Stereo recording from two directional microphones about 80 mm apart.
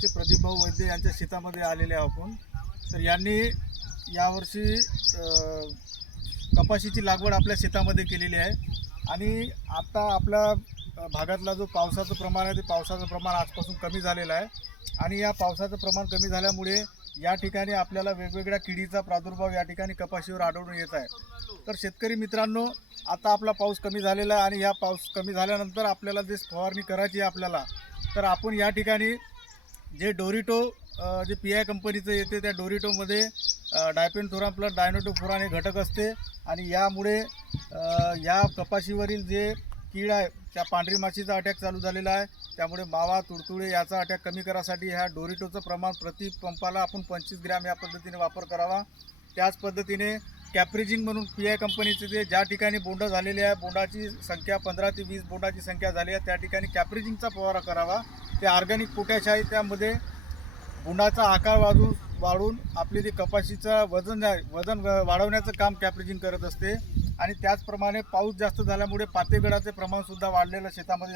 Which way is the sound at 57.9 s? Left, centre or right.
Right.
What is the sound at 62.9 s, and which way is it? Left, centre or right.
Speech, right.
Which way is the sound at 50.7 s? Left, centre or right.
Right.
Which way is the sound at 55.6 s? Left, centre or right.
Right.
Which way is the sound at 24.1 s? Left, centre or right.
Right.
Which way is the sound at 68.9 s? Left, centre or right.
Right.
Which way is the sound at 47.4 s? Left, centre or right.
Right.